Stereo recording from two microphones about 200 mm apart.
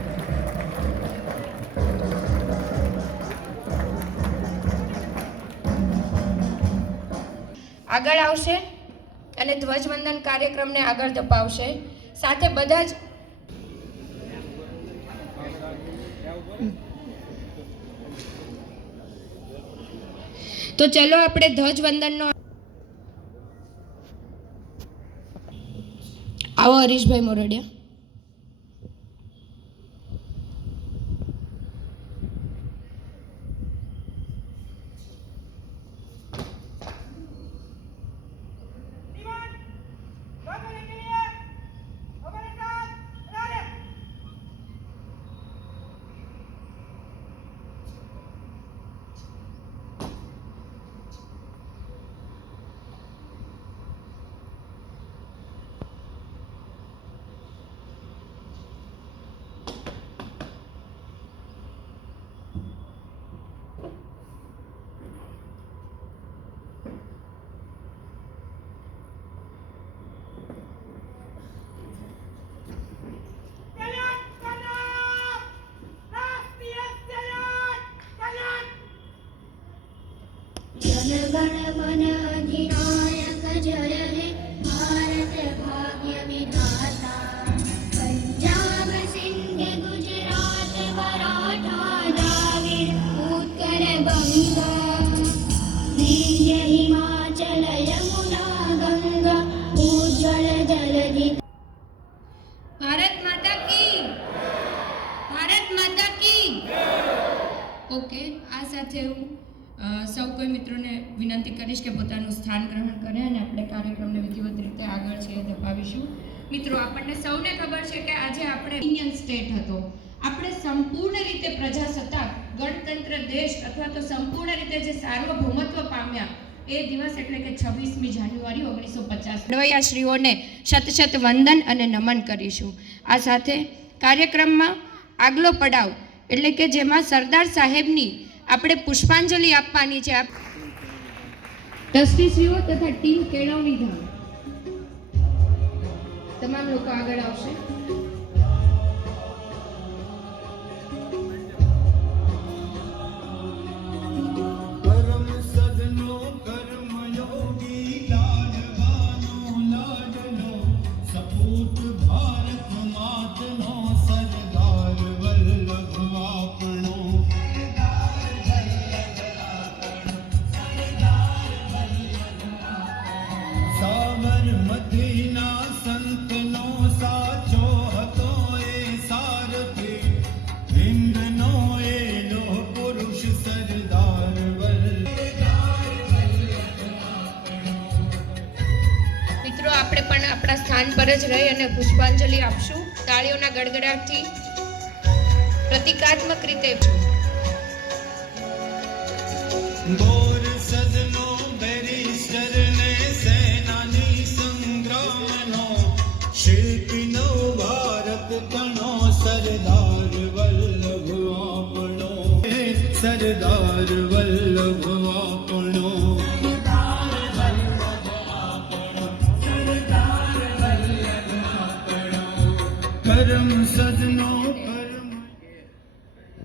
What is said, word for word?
આગળ આવશે અને ધ્વજવંદન કાર્યક્રમને આગળ ધપાવશે. સાથે બધા જ તો ચલો આપણે ધ્વજવંદનનો આવો હરીશભાઈ મોરડિયા. जनगण मन अधिनायक जय हे भारत भाग्य विधाता. पंजाब सिंध गुजरात मराठा द्राविड़ उत्कल बंगा विंध्य हिमाचल यमुना गंगा उज्जवल जलधि. भारत माता की भारत माता की ओके. આ સાથે હું સૌ કોઈ મિત્રોને વિનંતી કરીશ કે પોતાનું સ્થાન ગ્રહણ કરે અને આપણે કાર્યક્રમને વિધિવત રીતે આગળ છે ધપાવીશું. મિત્રો, આપણને સૌને ખબર છે કે આજે આપણે યુનિયન સ્ટેટ હતો. આપણે સંપૂર્ણ રીતે પ્રજાસત્તાક ગણતંત્ર દેશ અથવા તો સંપૂર્ણ રીતે જે સાર્વભૌમત્વ પામ્યા એ દિવસ એટલે કે છવ્વીસમી જાન્યુઆરી ઓગણીસો પચાસ. વૈયાશ્રીઓને શત શત વંદન અને નમન કરીશું. આ સાથે કાર્યક્રમમાં આગલો પડાવ એટલે કે જેમાં સરદાર સાહેબની આપણે પુષ્પાંજલિ આપવાની છે. ટ્રસ્ટીશ્રીઓ તથા ટીમ કેળવણી ધામ તમામ લોકો આગળ આવશે. આપણે પણ આપણા સ્થાન પર જ રહી અને પુષ્પાંજલિ આપશું. તાળીઓના ગડગડાટથી પ્રતિકાત્મક રીતે બોર સદનો બેરિસ્ટર ને સેનાની સંગ્રામનો શિલ્પીનો ભારત તણો સરદાર વલ્લભ આપણો સરદાર વલ્લભ આપણો. કરમ સદનો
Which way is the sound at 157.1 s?
55° right (ahead or behind).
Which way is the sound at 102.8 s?
50° right (ahead or behind).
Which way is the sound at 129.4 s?
45° right (ahead or behind).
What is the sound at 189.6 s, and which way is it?
Music, 50° right (ahead or behind).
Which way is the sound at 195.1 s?
45° right (ahead or behind).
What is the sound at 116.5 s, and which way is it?
A woman's voice, 50° left (ahead or behind).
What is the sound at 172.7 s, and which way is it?
Music, 50° right (ahead or behind).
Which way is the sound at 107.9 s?
55° right (ahead or behind).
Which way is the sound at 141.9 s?
Centre (ahead or behind).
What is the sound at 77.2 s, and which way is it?
Female singing, 35° right (ahead or behind).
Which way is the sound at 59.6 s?
25° right (ahead or behind).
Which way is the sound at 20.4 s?
40° right (ahead or behind).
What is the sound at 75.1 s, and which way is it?
Shofar, 35° right (ahead or behind).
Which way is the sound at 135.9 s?
45° right (ahead or behind).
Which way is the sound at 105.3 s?
55° right (ahead or behind).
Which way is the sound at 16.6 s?
50° right (ahead or behind).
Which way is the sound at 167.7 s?
50° right (ahead or behind).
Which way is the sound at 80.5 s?
35° right (ahead or behind).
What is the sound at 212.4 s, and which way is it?
Music, 55° right (ahead or behind).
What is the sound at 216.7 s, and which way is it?
Music, 10° right (ahead or behind).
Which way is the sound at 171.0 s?
45° right (ahead or behind).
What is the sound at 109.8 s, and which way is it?
A man's voice, 55° right (ahead or behind).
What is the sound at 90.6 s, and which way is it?
Music, 30° right (ahead or behind).